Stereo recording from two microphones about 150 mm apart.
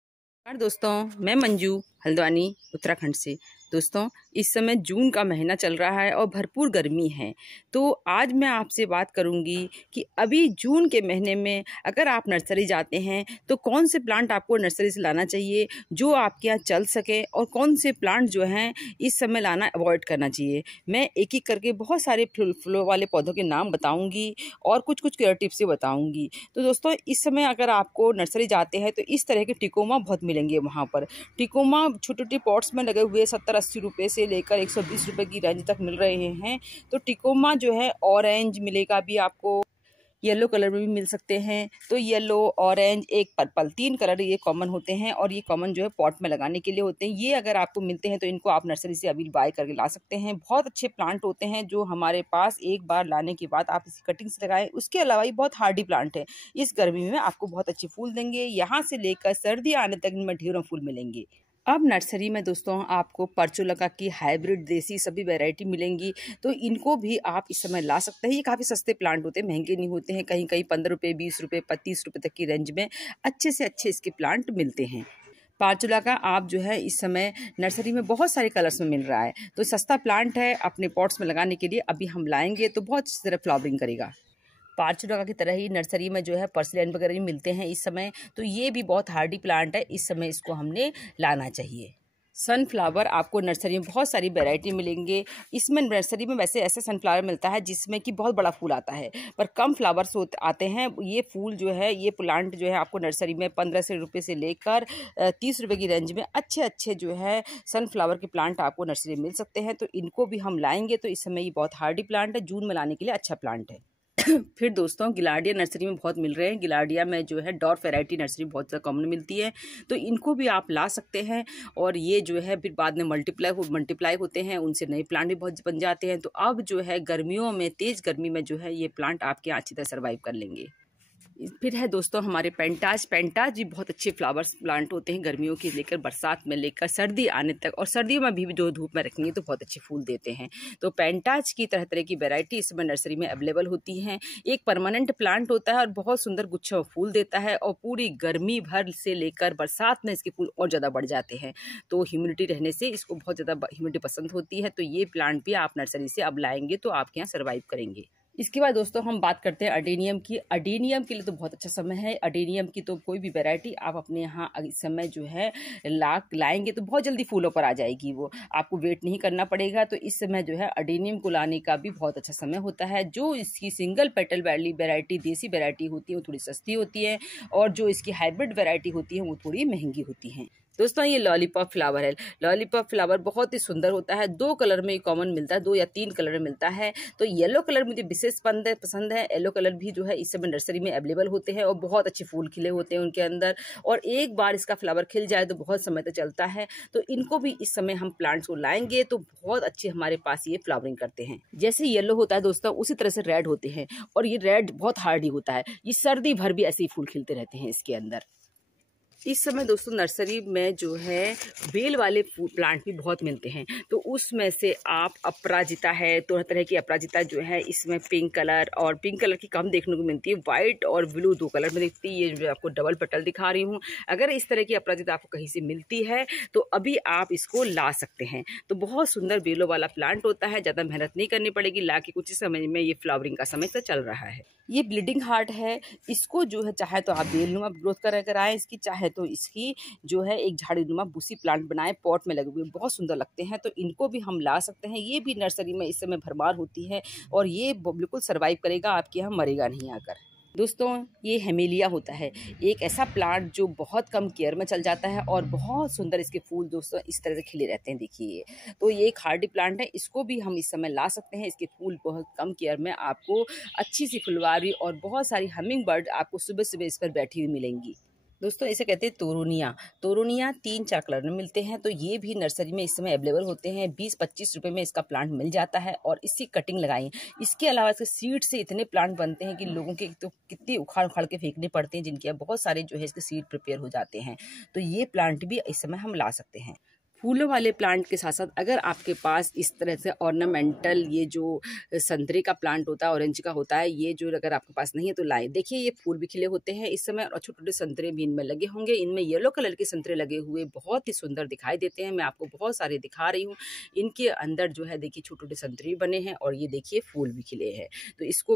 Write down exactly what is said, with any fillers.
और दोस्तों मैं मंजू हल्द्वानी उत्तराखंड से। दोस्तों इस समय जून का महीना चल रहा है और भरपूर गर्मी है, तो आज मैं आपसे बात करूंगी कि अभी जून के महीने में अगर आप नर्सरी जाते हैं तो कौन से प्लांट आपको नर्सरी से लाना चाहिए जो आपके यहाँ चल सके, और कौन से प्लांट जो हैं इस समय लाना अवॉइड करना चाहिए। मैं एक एक करके बहुत सारे फूल फूलों वाले पौधों के नाम बताऊँगी और कुछ कुछ केयर टिप्स से बताऊँगी। तो दोस्तों इस समय अगर आपको नर्सरी जाते हैं तो इस तरह के टिकोमा बहुत मिलेंगे वहाँ पर। टिकोमा छोटे छोटे पॉट्स में लगे हुए सत्तर अस्सी रुपये से लेकर एक सौ बीस रुपये की रेंज तक मिल रहे हैं। तो टिकोमा जो है ऑरेंज मिलेगा, भी आपको येलो कलर में भी मिल सकते हैं। तो येलो, ऑरेंज, एक पर्पल, तीन कलर ये कॉमन होते हैं और ये कॉमन जो है पॉट में लगाने के लिए होते हैं। ये अगर आपको मिलते हैं तो इनको आप नर्सरी से अभी बाय करके ला सकते हैं। बहुत अच्छे प्लांट होते हैं जो हमारे पास एक बार लाने के बाद आप इसी कटिंग से लगाएं। उसके अलावा ये बहुत हार्डी प्लांट है, इस गर्मी में आपको बहुत अच्छे फूल देंगे। यहाँ से लेकर सर्दी आने तक इनमें ढेरों फूल मिलेंगे। अब नर्सरी में दोस्तों आपको पर्चुलका की हाइब्रिड देसी सभी वैरायटी मिलेंगी, तो इनको भी आप इस समय ला सकते हैं। ये काफ़ी सस्ते प्लांट होते हैं, महंगे नहीं होते हैं। कहीं कहीं पंद्रह रुपये, बीस रुपये, पच्चीस रुपये तक की रेंज में अच्छे से अच्छे इसके प्लांट मिलते हैं। पर्चुलका आप जो है इस समय नर्सरी में बहुत सारे कलर्स में मिल रहा है, तो सस्ता प्लांट है। अपने पॉट्स में लगाने के लिए अभी हम लाएंगे तो बहुत अच्छी तरह फ्लावरिंग करेगा। पर्चुलका की तरह ही नर्सरी में जो है पर्सिलेन वगैरह भी मिलते हैं इस समय, तो ये भी बहुत हार्डी प्लांट है। इस समय इसको हमने लाना चाहिए। सनफ्लावर आपको नर्सरी में बहुत सारी वैरायटी मिलेंगे। इसमें नर्सरी में वैसे ऐसे सनफ्लावर मिलता है जिसमें कि बहुत बड़ा फूल आता है, पर कम फ्लावर्स आते हैं। ये फूल जो है, ये प्लांट जो है आपको नर्सरी में पंद्रह सौ रुपये से लेकर तीस रुपये की रेंज में अच्छे अच्छे जो है सनफ्लावर के प्लांट आपको नर्सरी में मिल सकते हैं। तो इनको भी हम लाएंगे। तो इस समय ये बहुत हार्डी प्लांट है, जून में लाने के लिए अच्छा प्लांट है। फिर दोस्तों गिलार्डिया नर्सरी में बहुत मिल रहे हैं। गिलार्डिया में जो है डॉर्फ वैरायटी नर्सरी बहुत ज़्यादा कॉमन मिलती है, तो इनको भी आप ला सकते हैं। और ये जो है फिर बाद में मल्टीप्लाई मल्टीप्लाई होते हैं, उनसे नए प्लांट भी बहुत बन जाते हैं। तो अब जो है गर्मियों में, तेज़ गर्मी में जो है ये प्लांट आपके यहाँ अच्छी तरह सर्वाइव कर लेंगे। फिर है दोस्तों हमारे पेंटाज। पेंटाज भी बहुत अच्छे फ्लावर्स प्लांट होते हैं, गर्मियों की लेकर बरसात में लेकर सर्दी आने तक, और सर्दियों में भी जो धूप में रखेंगे तो बहुत अच्छे फूल देते हैं। तो पेंटाज की तरह तरह की वैरायटी इस समय नर्सरी में अवेलेबल होती हैं। एक परमानेंट प्लांट होता है और बहुत सुंदर गुच्छों फूल देता है, और पूरी गर्मी भर से लेकर बरसात में इसके फूल और ज़्यादा बढ़ जाते हैं। तो ह्यूमिडिटी रहने से इसको बहुत ज़्यादा ह्यूमिडिटी पसंद होती है, तो ये प्लांट भी आप नर्सरी से अब लाएंगे तो आपके यहाँ सर्वाइव करेंगे। इसके बाद दोस्तों हम बात करते हैं अडेनियम की। अडेनियम के लिए तो बहुत अच्छा समय है। अडेनियम की तो कोई भी वैरायटी आप अपने यहाँ इस समय जो है ला लाएंगे तो बहुत जल्दी फूलों पर आ जाएगी, वो आपको वेट नहीं करना पड़ेगा। तो इस समय जो है अडेनियम को लाने का भी बहुत अच्छा समय होता है। जो इसकी सिंगल पेटल वाली वैरायटी देसी वैरायटी होती है वो थोड़ी सस्ती होती है, और जो इसकी हाइब्रिड वैरायटी होती है वो थोड़ी महंगी होती हैं। दोस्तों ये लॉलीपॉप फ्लावर है। लॉलीपॉप फ्लावर बहुत ही सुंदर होता है। दो कलर में कॉमन मिलता है, दो या तीन कलर में मिलता है। तो येलो कलर मुझे विशेष पसंद है। येलो कलर भी जो है इस समय नर्सरी में अवेलेबल होते हैं और बहुत अच्छे फूल खिले होते हैं उनके अंदर, और एक बार इसका फ्लावर खिल जाए तो बहुत समय तक चलता है। तो इनको भी इस समय हम प्लांट्स को लाएंगे तो बहुत अच्छे हमारे पास ये फ्लावरिंग करते हैं। जैसे येलो होता है दोस्तों उसी तरह से रेड होते हैं, और ये रेड बहुत हार्डी होता है। ये सर्दी भर भी ऐसे ही फूल खिलते रहते हैं इसके अंदर। इस समय दोस्तों नर्सरी में जो है बेल वाले प्लांट भी बहुत मिलते हैं, तो उसमें से आप अपराजिता है, तरह तरह की अपराजिता जो है इसमें पिंक कलर, और पिंक कलर की कम देखने को मिलती है, वाइट और ब्लू दो कलर में दिखती है। ये जो आपको डबल पेटल दिखा रही हूँ। अगर इस तरह की अपराजिता आपको कहीं से मिलती है तो अभी आप इसको ला सकते हैं। तो बहुत सुंदर बेलों वाला प्लांट होता है, ज़्यादा मेहनत नहीं करनी पड़ेगी। ला के कुछ ही समय में ये फ्लावरिंग का समय से चल रहा है। ये ब्लीडिंग हार्ट है। इसको जो है चाहे तो आप बेलनुमा ग्रोथ कर कराएं इसकी, चाहे तो इसकी जो है एक झाड़ीनुमा बूसी प्लांट बनाएं, पॉट में लगे हुए बहुत सुंदर लगते हैं। तो इनको भी हम ला सकते हैं। ये भी नर्सरी में इस समय भरमार होती है, और ये बिल्कुल सर्वाइव करेगा, आपके यहाँ मरेगा नहीं आकर। दोस्तों ये हेमेलिया होता है, एक ऐसा प्लांट जो बहुत कम केयर में चल जाता है, और बहुत सुंदर इसके फूल दोस्तों इस तरह से खिले रहते हैं। देखिए, तो ये एक हार्डी प्लांट है, इसको भी हम इस समय ला सकते हैं। इसके फूल बहुत कम केयर में आपको अच्छी सी फुलवारी और बहुत सारी हमिंग बर्ड आपको सुबह सुबह इस पर बैठी हुई मिलेंगी। दोस्तों इसे कहते हैं तोरोनिया। तोरोनिया तीन चार कलर में मिलते हैं, तो ये भी नर्सरी में इस समय अवेलेबल होते हैं। बीस पच्चीस रुपए में इसका प्लांट मिल जाता है, और इसकी कटिंग लगाई। इसके अलावा इसके सीड से इतने प्लांट बनते हैं कि लोगों के तो कितने उखाड़ उखाड़ के फेंकने पड़ते हैं, जिनके बहुत सारे जो है इसके सीड प्रिपेयर हो जाते हैं। तो ये प्लांट भी इस समय हम ला सकते हैं। फूलों वाले प्लांट के साथ साथ अगर आपके पास इस तरह से ऑर्नामेंटल ये जो संतरे का प्लांट होता है, ऑरेंज का होता है, ये जो अगर आपके पास नहीं है तो लाएं। देखिए ये फूल भी खिले होते हैं इस समय, और छोटे छोटे संतरे भी इनमें लगे होंगे। इनमें येलो कलर के संतरे लगे हुए बहुत ही सुंदर दिखाई देते हैं। मैं आपको बहुत सारे दिखा रही हूँ। इनके अंदर जो है देखिए छोटे छोटे संतरे बने हैं, और ये देखिए फूल भी खिले हैं। तो इसको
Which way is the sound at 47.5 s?
10° left (ahead or behind).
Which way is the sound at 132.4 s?
5° right (ahead or behind).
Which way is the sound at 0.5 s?
Centre (ahead or behind).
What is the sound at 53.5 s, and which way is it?
Speech, 5° left (ahead or behind).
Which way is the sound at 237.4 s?
5° left (ahead or behind).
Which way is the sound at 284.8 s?
15° left (ahead or behind).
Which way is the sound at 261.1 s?
5° left (ahead or behind).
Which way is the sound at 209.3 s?
Centre (ahead or behind).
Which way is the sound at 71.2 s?
Centre (ahead or behind).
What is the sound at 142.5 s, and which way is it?
Speech, 5° left (ahead or behind).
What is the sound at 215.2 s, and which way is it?
Speech, 15° left (ahead or behind).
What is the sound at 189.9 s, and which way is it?
Speech, 10° left (ahead or behind).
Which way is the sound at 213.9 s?
10° left (ahead or behind).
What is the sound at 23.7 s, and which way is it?
Speech, 5° left (ahead or behind).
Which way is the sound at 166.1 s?
5° left (ahead or behind).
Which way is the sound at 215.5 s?
5° left (ahead or behind).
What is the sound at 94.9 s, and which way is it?
Speech, 5° left (ahead or behind).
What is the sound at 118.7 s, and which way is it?
Speech, 5° left (ahead or behind).